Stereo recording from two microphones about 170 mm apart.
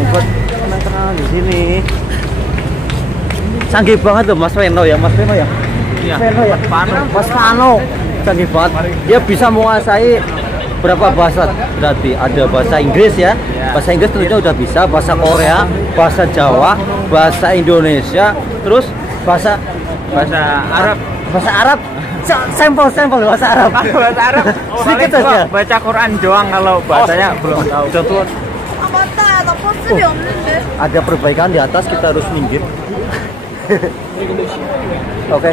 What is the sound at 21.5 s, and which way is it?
Speech, 10° left (ahead or behind).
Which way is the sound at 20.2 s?
15° right (ahead or behind).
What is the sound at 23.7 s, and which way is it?
Speech, 15° right (ahead or behind).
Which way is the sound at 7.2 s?
10° left (ahead or behind).